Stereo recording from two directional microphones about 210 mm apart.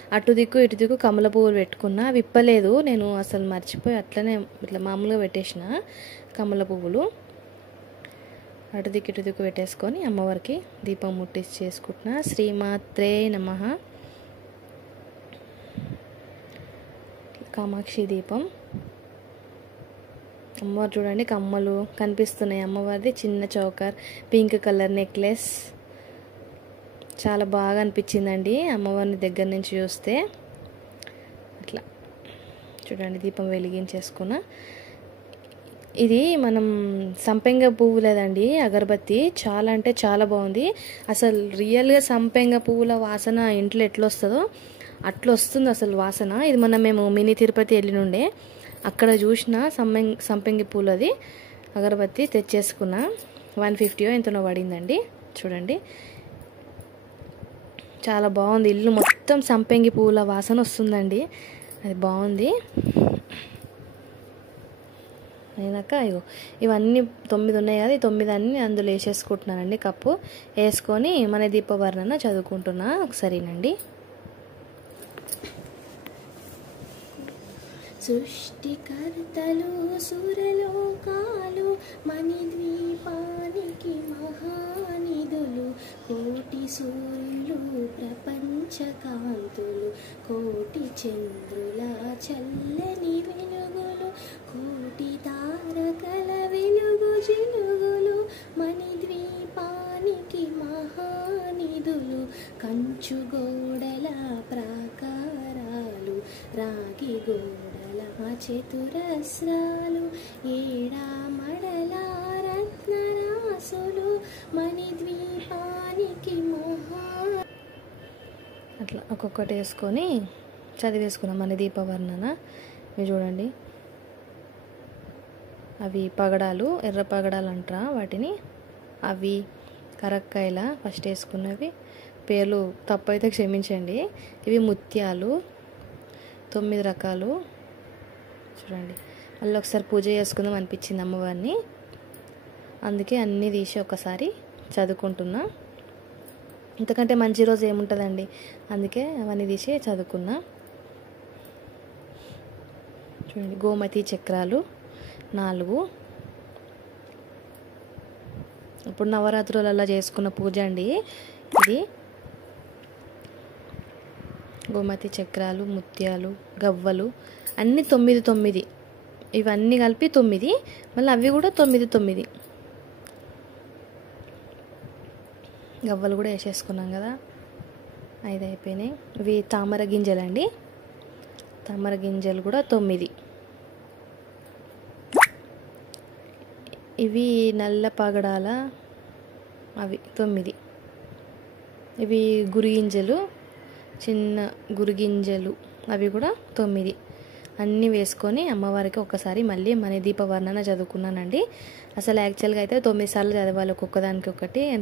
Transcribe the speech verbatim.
అటు దిక్కు ఇటు దిక్కు కమల పువ్వులు పెట్టుకున్నా, విప్పలేదు నేను, అసలు మర్చిపోయి అట్లనే ఇట్లా మామూలుగా పెట్టేసిన కమల పువ్వులు. అటు దిక్కు ఇటు దిక్కు పెట్టేసుకొని అమ్మవారికి దీపం ముట్టించి చేసుకుంటున్నా. శ్రీమాత్రే నమః. కామాక్షి దీపం. అమ్మవారు చూడండి కమ్మలు కనిపిస్తున్నాయి. అమ్మవారిది చిన్న చౌకర్, పింక్ కలర్ నెక్లెస్, చాలా బాగా అనిపించిందండి అమ్మవారిని దగ్గర నుంచి చూస్తే. అట్లా చూడండి దీపం వెలిగించేసుకున్నా. ఇది మనం సంపెంగ పువ్వు లేదండి, అగరబత్తి చాలా అంటే చాలా బాగుంది. అసలు రియల్గా సంపెంగ పువ్వుల వాసన ఇంట్లో ఎట్లా వస్తుందో అట్లా వస్తుంది అసలు వాసన. ఇది మొన్న మేము మినీ తిరుపతి వెళ్ళినుండే, అక్కడ చూసిన సంపెంగ సంపెంగి పూలు అది అగరబత్తి తెచ్చేసుకున్నా. వన్ ఫిఫ్టీయో ఎంతనో పడిందండి. చూడండి చాలా బాగుంది. ఇల్లు మొత్తం సంపెంగి పూల వాసన వస్తుందండి, అది బాగుంది. అయినాక ఇగో ఇవన్నీ తొమ్మిది ఉన్నాయి కదా, ఈ తొమ్మిది అన్నీ అందులో వేసేసుకుంటున్నానండి. కప్పు వేసుకొని మన దీపవర్ణన చదువుకుంటున్నా ఒకసారినండి. సృష్టికర్తలు సురలోకాలు మణిద్వీపానికి మహానిధులు, కోటి సూర్యులు ప్రపంచకాంతులు, కోటి చంద్రుల చల్లని వెలుగులు, కోటి తారకల వెలుగు జిలుగులు, మణిద్వీపానికి మహానిధులు, కంచు గోడల ప్రాకారాలు, రాగి గోడల చతురస్రాలు, ఏడా మడల రత్నరాసులు, మణిద్వీపానికి మహా. అట్లా ఒక్కొక్కటి వేసుకొని చదివేసుకున్నాం మన దీపవర్ణన. మీరు చూడండి అవి పగడాలు, ఎర్ర పగడాలు అంటారా వాటిని, అవి కరక్కాయల ఫస్ట్ వేసుకున్నవి, పేర్లు తప్పైతే క్షమించండి. ఇవి ముత్యాలు, తొమ్మిది రకాలు. చూడండి మళ్ళీ ఒకసారి పూజ చేసుకుందాం అనిపించింది అమ్మవారిని, అందుకే అన్నీ తీసి ఒకసారి చదువుకుంటున్నా. ఇంతకంటే మంచి రోజు ఏముంటుందండి, అందుకే అవన్నీ తీసి చదువుకున్నా. చూడండి గోమతి చక్రాలు నాలుగు. ఇప్పుడు నవరాత్రులలో చేసుకున్న పూజ అండి ఇది. గోమతి చక్రాలు, ముత్యాలు, గవ్వలు అన్నీ తొమ్మిది తొమ్మిది, ఇవన్నీ కలిపి తొమ్మిది, మళ్ళీ అవి కూడా తొమ్మిది తొమ్మిది. గవ్వలు కూడా వేసేసుకున్నాం కదా, ఐదు అయిపోయినాయి. ఇవి తామర గింజలు అండి, తామర గింజలు కూడా తొమ్మిది. ఇవి నల్ల పగడాల అవి తొమ్మిది. ఇవి గురిగింజలు, చిన్న గురిగింజలు అవి కూడా తొమ్మిది. అన్నీ వేసుకొని అమ్మవారికి ఒకసారి మళ్ళీ మన దీపవర్ణన చదువుకున్నానండి. అసలు యాక్చువల్గా అయితే తొమ్మిది సార్లు చదవాలి ఒక్కొక్కదానికి ఒకటి.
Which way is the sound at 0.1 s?
40° right (ahead or behind).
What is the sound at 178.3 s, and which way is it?
A woman's voice, 35° right (ahead or behind).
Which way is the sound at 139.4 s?
35° right (ahead or behind).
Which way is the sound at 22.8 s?
35° right (ahead or behind).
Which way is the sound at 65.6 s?
35° right (ahead or behind).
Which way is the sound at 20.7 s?
35° right (ahead or behind).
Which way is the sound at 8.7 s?
40° right (ahead or behind).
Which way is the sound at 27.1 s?
35° right (ahead or behind).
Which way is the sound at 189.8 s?
35° right (ahead or behind).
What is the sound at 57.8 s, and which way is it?
A woman's voice, 40° right (ahead or behind).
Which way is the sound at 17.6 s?
35° right (ahead or behind).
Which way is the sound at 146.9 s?
35° right (ahead or behind).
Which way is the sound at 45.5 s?
40° right (ahead or behind).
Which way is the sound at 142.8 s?
40° right (ahead or behind).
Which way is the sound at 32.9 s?
40° right (ahead or behind).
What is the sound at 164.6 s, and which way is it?
A woman's voice, 35° right (ahead or behind).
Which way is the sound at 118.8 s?
35° right (ahead or behind).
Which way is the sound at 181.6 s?
35° right (ahead or behind).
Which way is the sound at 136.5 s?
35° right (ahead or behind).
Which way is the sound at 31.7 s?
40° right (ahead or behind).